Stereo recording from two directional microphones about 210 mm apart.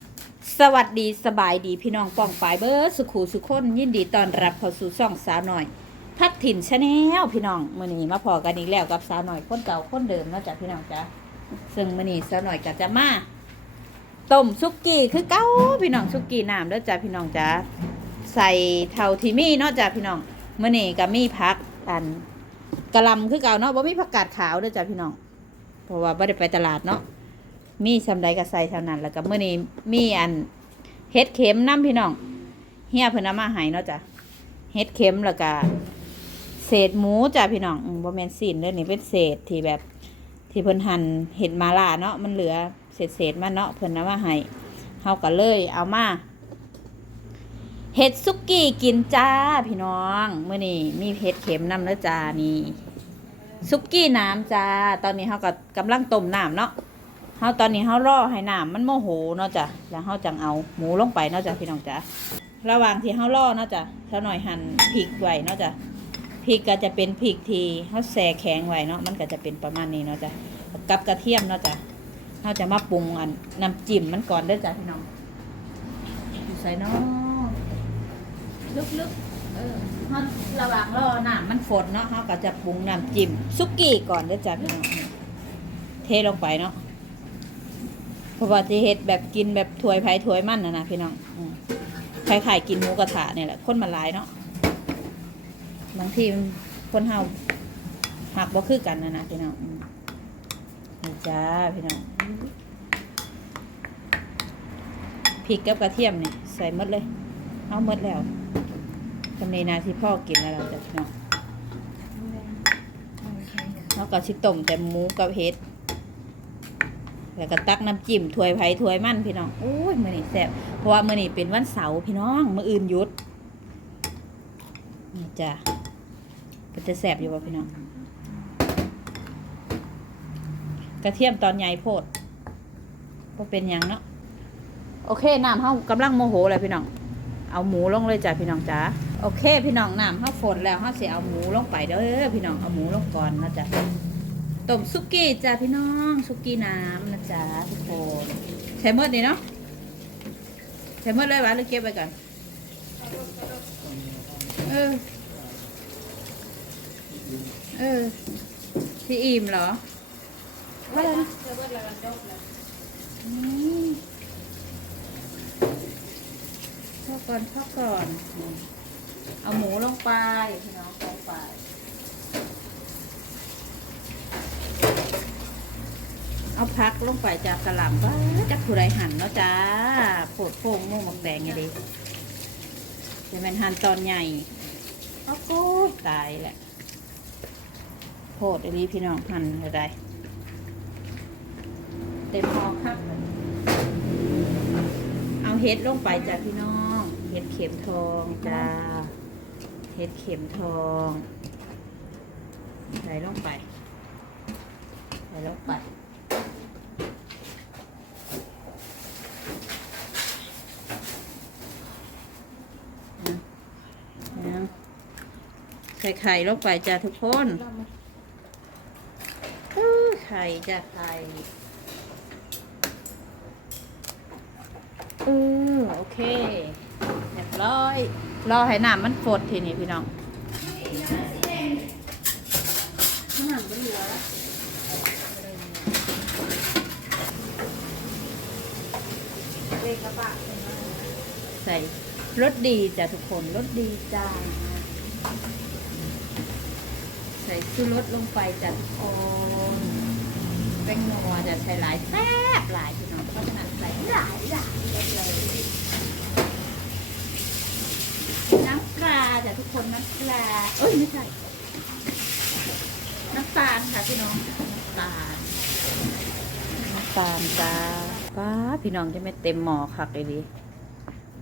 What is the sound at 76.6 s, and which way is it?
Speech, 50° right (ahead or behind).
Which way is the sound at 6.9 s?
15° right (ahead or behind).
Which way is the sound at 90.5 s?
30° right (ahead or behind).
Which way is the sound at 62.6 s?
35° right (ahead or behind).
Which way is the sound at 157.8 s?
40° right (ahead or behind).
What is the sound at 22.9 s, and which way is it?
A woman's voice, 25° right (ahead or behind).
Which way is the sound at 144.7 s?
40° right (ahead or behind).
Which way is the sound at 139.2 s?
15° right (ahead or behind).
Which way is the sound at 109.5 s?
40° right (ahead or behind).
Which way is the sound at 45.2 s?
25° left (ahead or behind).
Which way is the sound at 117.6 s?
35° right (ahead or behind).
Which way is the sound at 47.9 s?
Centre (ahead or behind).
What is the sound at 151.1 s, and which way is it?
Speech, 40° right (ahead or behind).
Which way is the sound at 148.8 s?
45° right (ahead or behind).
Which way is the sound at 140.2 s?
35° right (ahead or behind).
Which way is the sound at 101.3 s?
50° right (ahead or behind).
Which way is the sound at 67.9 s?
30° right (ahead or behind).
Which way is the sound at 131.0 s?
35° right (ahead or behind).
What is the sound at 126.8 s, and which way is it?
A woman's voice, 35° right (ahead or behind).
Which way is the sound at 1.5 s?
20° right (ahead or behind).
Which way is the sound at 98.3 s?
40° right (ahead or behind).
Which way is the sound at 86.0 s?
30° right (ahead or behind).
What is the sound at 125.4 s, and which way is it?
A woman's voice, 35° right (ahead or behind).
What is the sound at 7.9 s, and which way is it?
A woman's voice, 20° left (ahead or behind).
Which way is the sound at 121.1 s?
35° right (ahead or behind).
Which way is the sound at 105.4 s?
40° right (ahead or behind).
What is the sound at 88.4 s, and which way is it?
A woman's voice, 30° right (ahead or behind).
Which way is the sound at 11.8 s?
40° left (ahead or behind).